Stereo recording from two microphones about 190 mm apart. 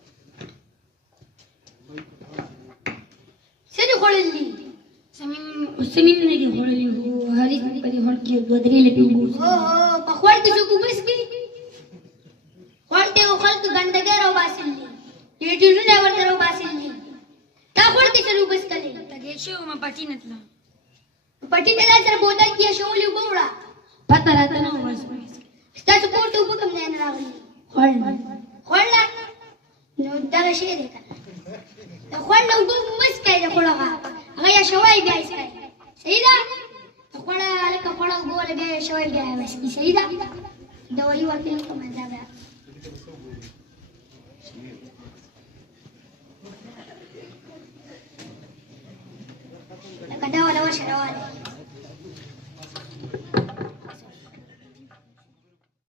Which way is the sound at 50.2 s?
60° right (ahead or behind).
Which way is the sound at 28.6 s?
60° right (ahead or behind).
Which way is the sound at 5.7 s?
60° right (ahead or behind).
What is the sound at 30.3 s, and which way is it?
A woman's voice, 60° right (ahead or behind).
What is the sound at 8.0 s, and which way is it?
Speech, 60° right (ahead or behind).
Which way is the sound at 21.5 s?
60° right (ahead or behind).